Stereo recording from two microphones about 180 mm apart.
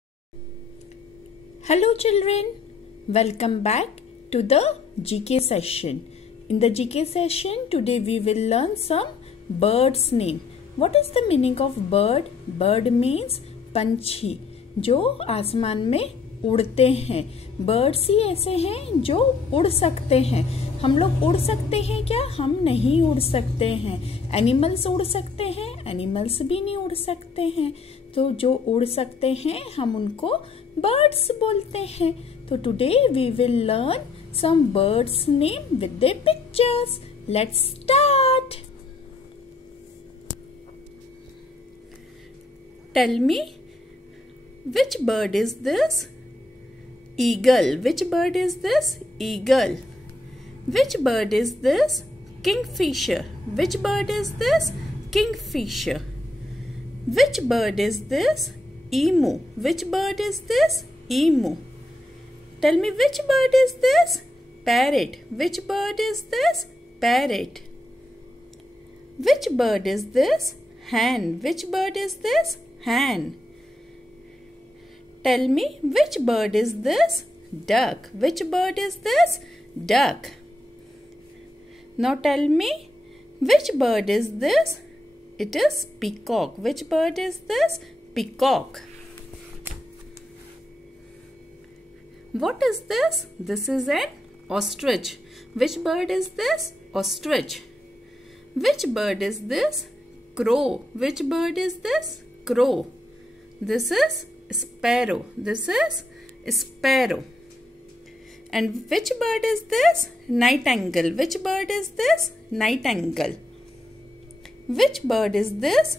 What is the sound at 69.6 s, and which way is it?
A woman's voice, centre (ahead or behind).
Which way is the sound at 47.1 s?
Centre (ahead or behind).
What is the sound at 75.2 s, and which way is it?
A woman's voice, centre (ahead or behind).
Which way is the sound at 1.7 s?
35° left (ahead or behind).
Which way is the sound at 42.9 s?
Centre (ahead or behind).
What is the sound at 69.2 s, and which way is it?
Speech, centre (ahead or behind).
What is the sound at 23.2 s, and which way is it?
A woman's voice, 30° left (ahead or behind).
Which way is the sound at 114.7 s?
Centre (ahead or behind).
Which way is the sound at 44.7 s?
Centre (ahead or behind).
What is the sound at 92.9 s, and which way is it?
A woman's voice, centre (ahead or behind).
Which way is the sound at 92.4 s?
Centre (ahead or behind).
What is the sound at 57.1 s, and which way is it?
Speech, centre (ahead or behind).